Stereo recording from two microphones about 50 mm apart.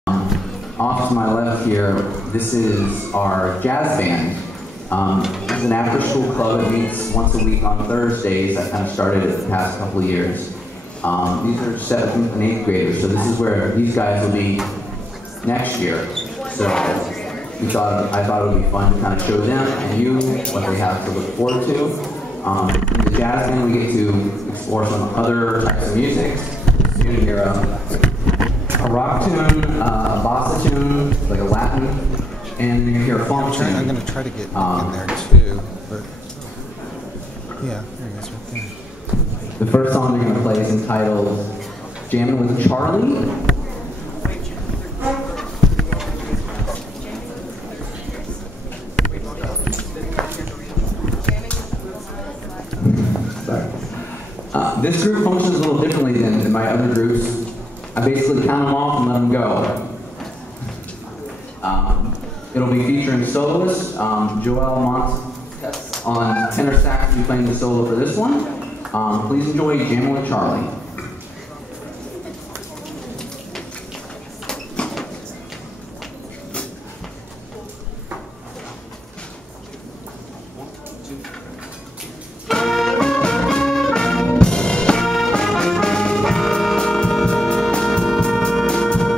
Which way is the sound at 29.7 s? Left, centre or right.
Left.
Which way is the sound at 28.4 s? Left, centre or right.
Left.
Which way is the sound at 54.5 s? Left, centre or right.
Left.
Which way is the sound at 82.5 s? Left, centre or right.
Centre.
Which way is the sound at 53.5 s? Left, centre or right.
Left.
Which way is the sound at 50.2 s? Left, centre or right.
Centre.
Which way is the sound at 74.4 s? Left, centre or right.
Centre.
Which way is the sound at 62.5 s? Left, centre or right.
Left.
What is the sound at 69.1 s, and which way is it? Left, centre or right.
A man's voice, left.